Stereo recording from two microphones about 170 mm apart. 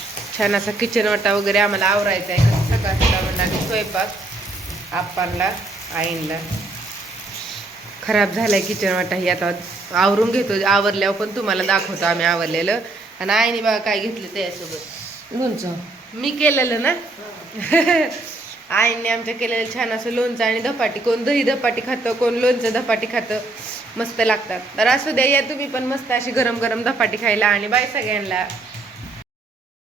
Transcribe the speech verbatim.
छान असा किचन वाटा वगैरे आम्हाला आवरायचा आहे. कसं सकाळ सकाळ म्हणलं स्वयंपाक आप्पांना आईंना खराब झालाय किचन वाटा. ही आता आवरून घेतो, आवरल्यावर पण तुम्हाला दाखवतो आम्ही आवरलेलं. आणि आईने बघा काय घेतलं त्यासोबत लोणचं मी केलेलं ना. आईने आमच्या केलेलं छान असं लोणचं आणि धपाटी. कोण दही धपाटी खातं, कोण लोणचं धपाटी खातं, मस्त लागतात. तर असू द्या, या तुम्ही पण मस्त अशी गरम गरम धपाटी खायला. आणि बाय सगळ्यांना.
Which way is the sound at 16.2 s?
10° left (ahead or behind).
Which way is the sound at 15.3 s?
20° right (ahead or behind).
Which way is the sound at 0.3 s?
Centre (ahead or behind).